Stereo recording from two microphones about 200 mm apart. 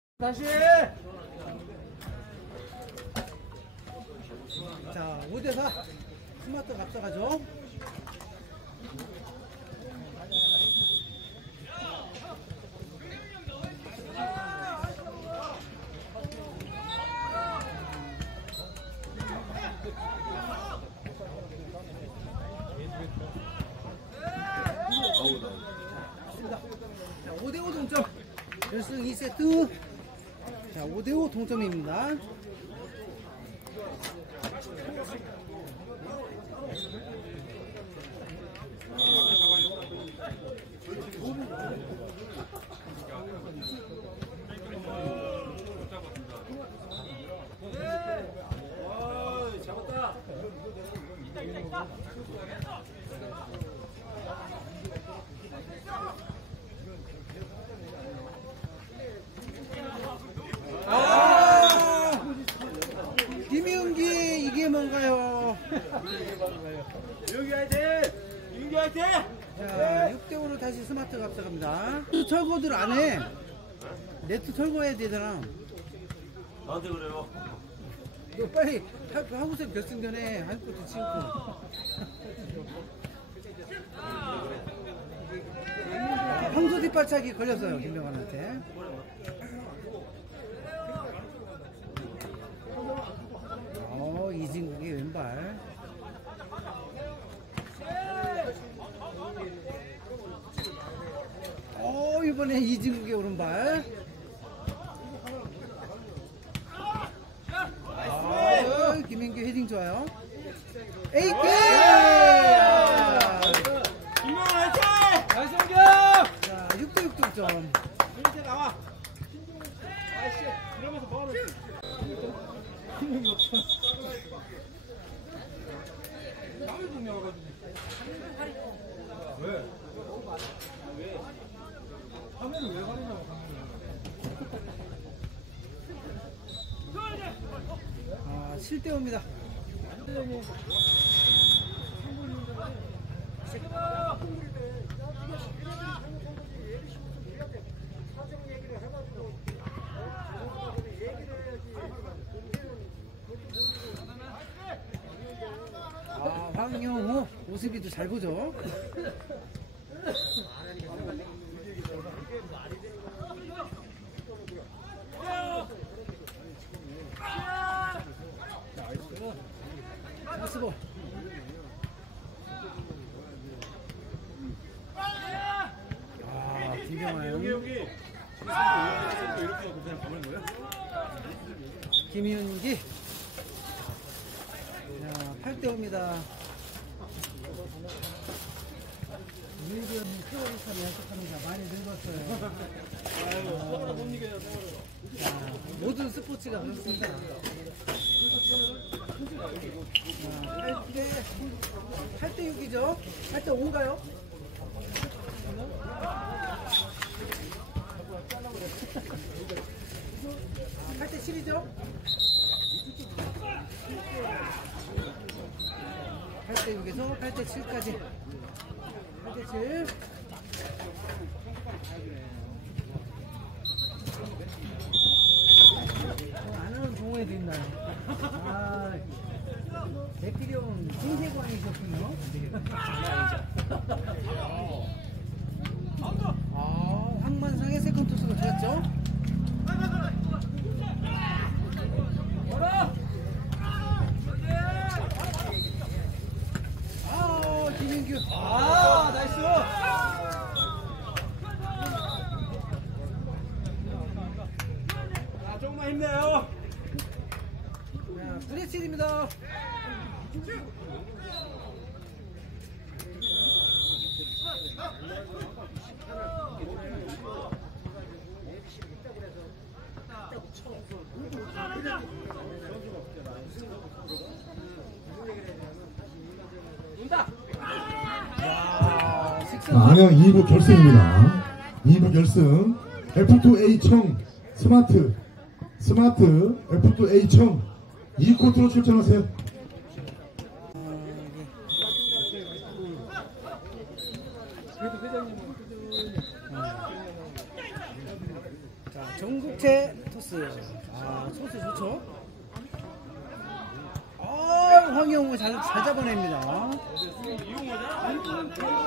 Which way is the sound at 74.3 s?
50° right (ahead or behind).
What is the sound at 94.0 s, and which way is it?
Speech, 50° right (ahead or behind).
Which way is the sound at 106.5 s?
Centre (ahead or behind).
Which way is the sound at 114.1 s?
35° right (ahead or behind).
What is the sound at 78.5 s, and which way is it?
Speech, 50° right (ahead or behind).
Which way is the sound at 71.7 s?
50° right (ahead or behind).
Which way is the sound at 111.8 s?
35° right (ahead or behind).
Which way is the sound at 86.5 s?
50° right (ahead or behind).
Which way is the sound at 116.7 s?
35° right (ahead or behind).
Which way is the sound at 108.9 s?
50° right (ahead or behind).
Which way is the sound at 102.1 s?
50° right (ahead or behind).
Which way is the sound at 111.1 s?
50° right (ahead or behind).